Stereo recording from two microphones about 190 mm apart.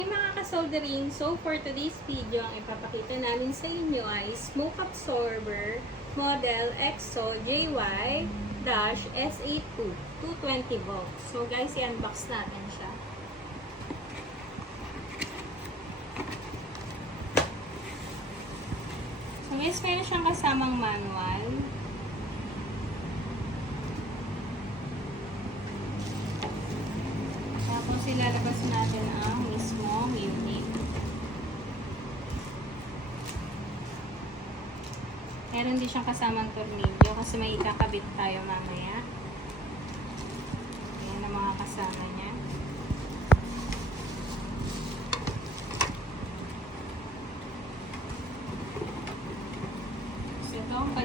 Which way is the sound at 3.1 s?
15° right (ahead or behind).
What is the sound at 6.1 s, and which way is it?
A woman's voice, 15° right (ahead or behind).